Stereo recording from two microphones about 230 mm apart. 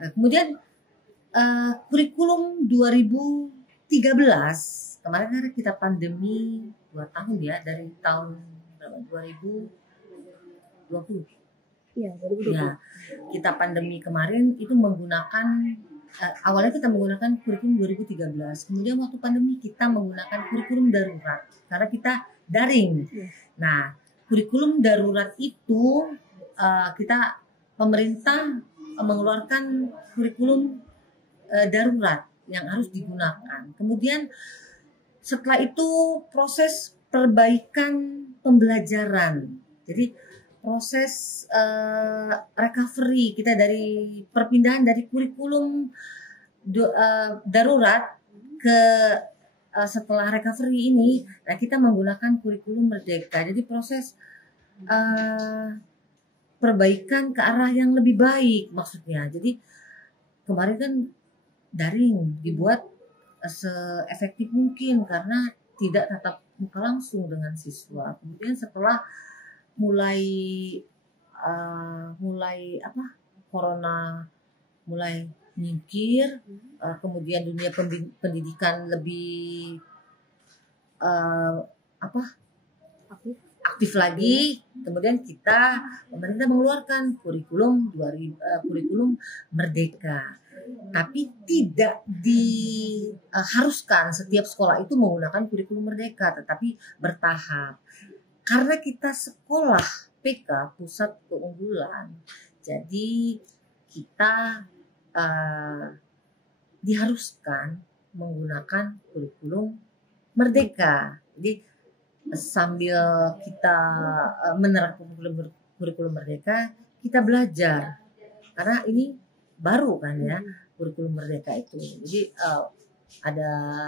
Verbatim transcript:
Nah, kemudian uh, kurikulum dua ribu tiga belas, kemarin kan kita pandemi dua tahun ya, dari tahun dua ribu dua puluh. Iya, dua ribu dua puluh. Ya, kita pandemi kemarin itu menggunakan, uh, awalnya kita menggunakan kurikulum dua ribu tiga belas, kemudian waktu pandemi kita menggunakan kurikulum darurat karena kita daring. Ya. Nah, kurikulum darurat itu uh, kita pemerintah mengeluarkan kurikulum uh, darurat yang harus digunakan. Kemudian setelah itu proses perbaikan pembelajaran. Jadi proses uh, recovery kita dari perpindahan dari kurikulum do, uh, darurat ke uh, setelah recovery ini, nah kita menggunakan kurikulum merdeka. Jadi proses uh, perbaikan ke arah yang lebih baik maksudnya. Jadi kemarin kan daring dibuat seefektif mungkin karena tidak tatap muka langsung dengan siswa. Kemudian setelah mulai uh, mulai apa corona mulai menyingkir, uh, kemudian dunia pendidikan lebih uh, apa aktif aktif lagi, kemudian kita pemerintah mengeluarkan kurikulum dua ribu, uh, kurikulum merdeka, tapi tidak diharuskan uh, setiap sekolah itu menggunakan kurikulum merdeka, tetapi bertahap. Karena kita sekolah P K pusat keunggulan, jadi kita uh, diharuskan menggunakan kurikulum merdeka. Jadi sambil kita uh, menerapkan kurikulum merdeka, kita belajar karena ini baru kan ya kurikulum merdeka itu. Jadi uh, ada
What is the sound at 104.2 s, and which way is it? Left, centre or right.
Speech, left.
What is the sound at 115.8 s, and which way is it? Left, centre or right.
Speech, left.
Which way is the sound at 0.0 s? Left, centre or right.
Left.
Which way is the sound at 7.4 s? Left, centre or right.
Left.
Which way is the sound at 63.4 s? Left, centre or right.
Left.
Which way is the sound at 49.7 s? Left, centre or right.
Left.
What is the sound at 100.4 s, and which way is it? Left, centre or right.
Speech, left.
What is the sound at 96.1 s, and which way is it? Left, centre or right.
Speech, left.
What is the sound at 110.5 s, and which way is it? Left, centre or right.
Speech, left.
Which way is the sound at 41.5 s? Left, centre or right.
Left.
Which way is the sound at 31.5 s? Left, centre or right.
Left.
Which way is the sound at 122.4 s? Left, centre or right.
Left.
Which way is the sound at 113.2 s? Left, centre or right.
Left.